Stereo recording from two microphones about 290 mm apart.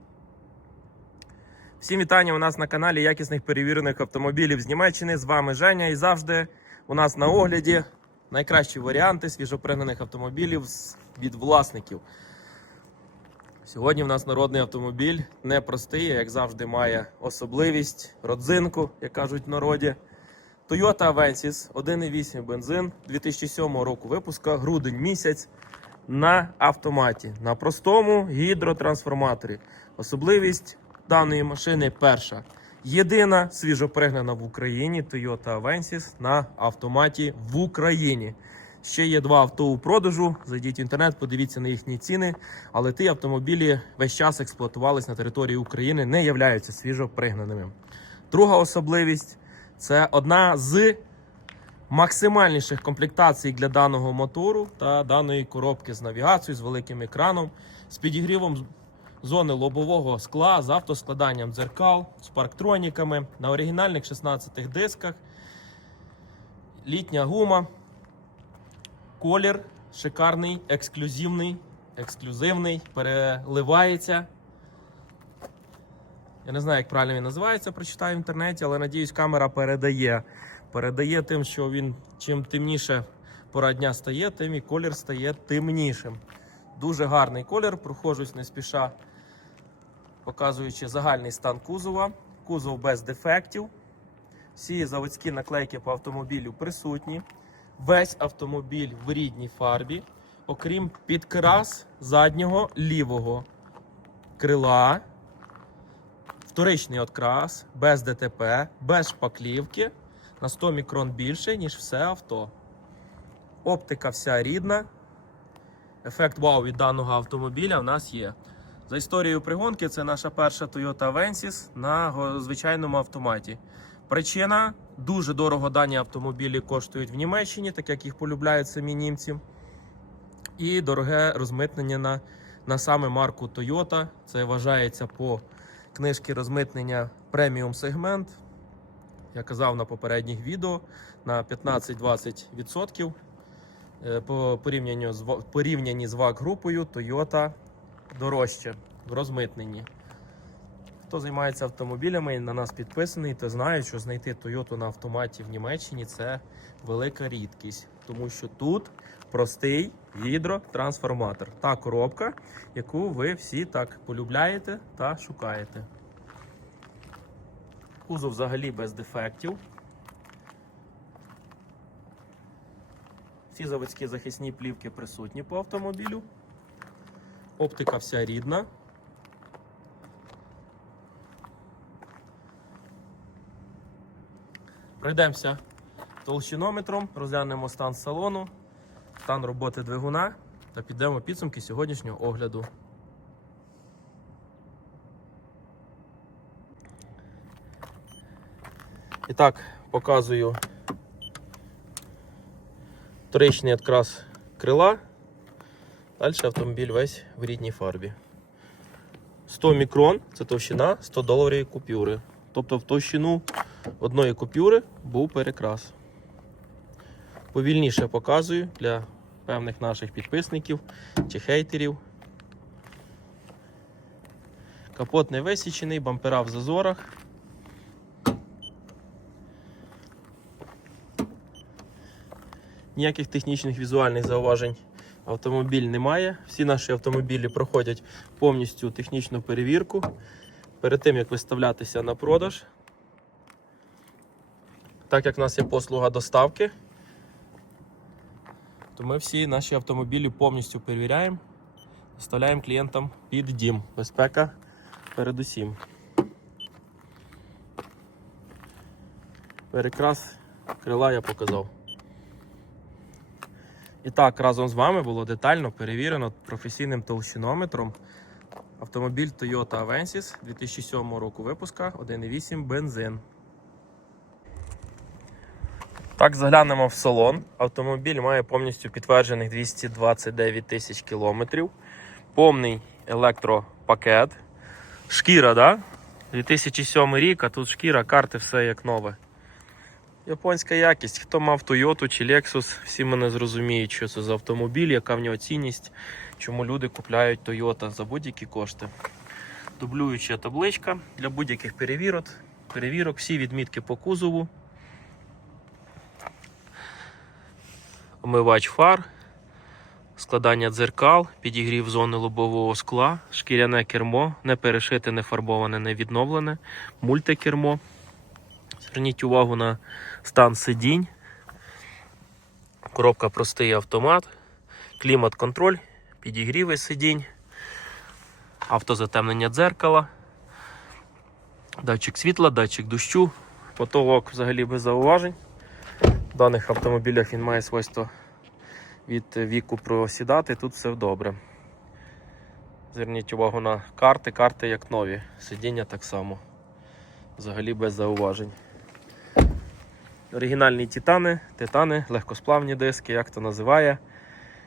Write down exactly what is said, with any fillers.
Всім вітання у нас на каналі якісних перевірених автомобілів з Німеччини. З вами Женя, і завжди у нас на огляді найкращі варіанти свіжопригнаних автомобілів від власників. Сьогодні у нас народний автомобіль, непростий, як завжди має особливість, родзинку, як кажуть в народі. Toyota Avensis, один і вісім бензин, дві тисячі сьомого року випуска, грудень місяць, на автоматі, на простому гідротрансформаторі. Особливість даної машини перша. Єдина свіжопригнана в Україні Toyota Avensis на автоматі в Україні. Ще є два авто у продажу, зайдіть в інтернет, подивіться на їхні ціни, але ті автомобілі весь час експлуатувалися на території України, не являються свіжопригнаними. Друга особливість – це одна з максимальніших комплектацій для даного мотору та даної коробки з навігацією, з великим екраном, з підігрівом зони лобового скла, з автоскладанням дзеркал, з парктроніками, на оригінальних шістнадцятих дисках, літня гума, колір шикарний, ексклюзивний, ексклюзивний, переливається. Я не знаю, як правильно він називається, прочитаю в інтернеті, але, надіюсь, камера передає. Передає тим, що він, чим темніше пора дня стає, тим і колір стає темнішим. Дуже гарний колір, проходжусь не спіша, показуючи загальний стан кузова. Кузов без дефектів. Всі заводські наклейки по автомобілю присутні. Весь автомобіль в рідній фарбі, окрім підкрас заднього лівого крила. Вторичний открас, без ДТП, без шпаклівки, на сто мікрон більше, ніж все авто. Оптика вся рідна. Ефект вау від даного автомобіля в нас є. За історією пригонки, це наша перша Toyota Avensis на звичайному автоматі. Причина – дуже дорого дані автомобілі коштують в Німеччині, так як їх полюбляють самі німці. І дороге розмитнення на, на саме марку Toyota. Це вважається по книжці розмитнення преміум сегмент. Я казав на попередніх відео, на п'ятнадцять-двадцять відсотків. По порівнянню з, порівнянні з ВАГ-групою Toyota дорожче в розмитненні. Хто займається автомобілями і на нас підписаний, то знає, що знайти Toyota на автоматі в Німеччині – це велика рідкість. Тому що тут простий гідротрансформатор. Та коробка, яку ви всі так полюбляєте та шукаєте. Кузов взагалі без дефектів. Всі заводські захисні плівки присутні по автомобілю. Оптика вся рідна. Пройдемося толщинометром, розглянемо стан салону, стан роботи двигуна та підемо підсумки сьогоднішнього огляду. І так, показую вторичний відкрас крила. Далі автомобіль весь в рідній фарбі. сто мікрон – це товщина сто доларової купюри. Тобто в товщину одної купюри був перекрас. Повільніше показую для певних наших підписників чи хейтерів. Капот не висічений, бампера в зазорах. Ніяких технічних візуальних зауважень автомобіль немає. Всі наші автомобілі проходять повністю технічну перевірку перед тим, як виставлятися на продаж. Так як в нас є послуга доставки, то ми всі наші автомобілі повністю перевіряємо, доставляємо клієнтам під дім. Безпека передусім. Перекрас крила я показав. І так, разом з вами було детально перевірено професійним толщинометром автомобіль Toyota Avensis дві тисячі сьомого року випуска, один і вісім бензин. Так, заглянемо в салон. Автомобіль має повністю підтверджених двісті двадцять дев'ять тисяч кілометрів. Повний електропакет. Шкіра, да? дві тисячі сьомий рік, а тут шкіра, карти, все як нове. Японська якість. Хто мав Toyota чи Lexus, всі мене зрозуміють, що це за автомобіль, яка в нього цінність, чому люди купляють Toyota за будь-які кошти. Дублююча табличка для будь-яких перевірок. Перевірок, всі відмітки по кузову. Омивач фар, складання дзеркал, підігрів зони лобового скла, шкіряне кермо, не перешите, не фарбоване, не відновлене, мультикермо. Зверніть увагу на стан сидінь, коробка простий автомат, клімат-контроль, підігріви сидінь, автозатемнення дзеркала, датчик світла, датчик дощу, потолок взагалі без зауважень. В даних автомобілях він має свойство від віку просідати, тут все добре. Зверніть увагу на карти, карти як нові, сидіння так само, взагалі без зауважень. Оригінальні титани, титани, легкосплавні диски, як то називає.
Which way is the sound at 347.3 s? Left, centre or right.
Centre.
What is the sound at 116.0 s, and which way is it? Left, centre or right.
Speech, centre.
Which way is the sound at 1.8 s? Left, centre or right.
Centre.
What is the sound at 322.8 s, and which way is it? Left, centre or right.
Speech, centre.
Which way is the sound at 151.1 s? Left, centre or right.
Centre.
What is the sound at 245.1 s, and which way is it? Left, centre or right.
Speech, centre.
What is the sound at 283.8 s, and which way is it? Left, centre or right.
Speech, centre.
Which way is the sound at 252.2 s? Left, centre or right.
Right.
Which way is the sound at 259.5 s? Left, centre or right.
Centre.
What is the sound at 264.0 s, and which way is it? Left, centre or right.
A man's voice, centre.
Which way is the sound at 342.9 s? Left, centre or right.
Centre.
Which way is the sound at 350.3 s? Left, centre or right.
Centre.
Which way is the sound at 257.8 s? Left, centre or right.
Centre.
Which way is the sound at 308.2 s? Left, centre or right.
Centre.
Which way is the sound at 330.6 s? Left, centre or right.
Centre.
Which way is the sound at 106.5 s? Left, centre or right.
Centre.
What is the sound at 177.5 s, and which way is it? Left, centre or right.
Speech, centre.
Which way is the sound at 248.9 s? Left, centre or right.
Centre.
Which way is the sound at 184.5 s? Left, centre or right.
Centre.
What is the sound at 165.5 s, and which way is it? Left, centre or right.
Speech, centre.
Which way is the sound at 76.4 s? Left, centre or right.
Centre.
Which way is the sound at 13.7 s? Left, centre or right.
Centre.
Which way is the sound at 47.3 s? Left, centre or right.
Centre.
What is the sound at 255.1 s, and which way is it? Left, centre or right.
Power windows, centre.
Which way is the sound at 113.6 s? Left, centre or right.
Centre.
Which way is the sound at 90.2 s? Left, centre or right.
Centre.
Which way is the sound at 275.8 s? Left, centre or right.
Centre.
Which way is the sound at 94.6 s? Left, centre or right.
Centre.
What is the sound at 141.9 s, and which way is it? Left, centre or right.
Speech, centre.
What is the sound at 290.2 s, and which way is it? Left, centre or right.
Speech, centre.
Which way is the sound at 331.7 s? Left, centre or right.
Centre.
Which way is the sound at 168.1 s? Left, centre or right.
Centre.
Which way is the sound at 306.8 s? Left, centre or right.
Centre.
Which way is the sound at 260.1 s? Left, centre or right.
Centre.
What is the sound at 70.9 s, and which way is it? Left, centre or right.
Speech, centre.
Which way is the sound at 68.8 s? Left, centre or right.
Centre.